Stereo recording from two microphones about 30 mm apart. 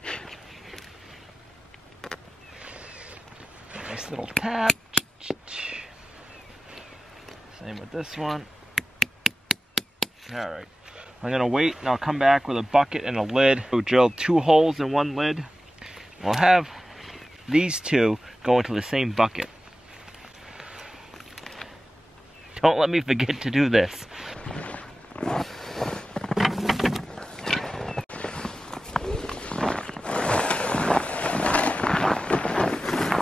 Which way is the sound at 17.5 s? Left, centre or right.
Right.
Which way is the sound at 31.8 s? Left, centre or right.
Left.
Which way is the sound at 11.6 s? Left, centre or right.
Centre.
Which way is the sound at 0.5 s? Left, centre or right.
Centre.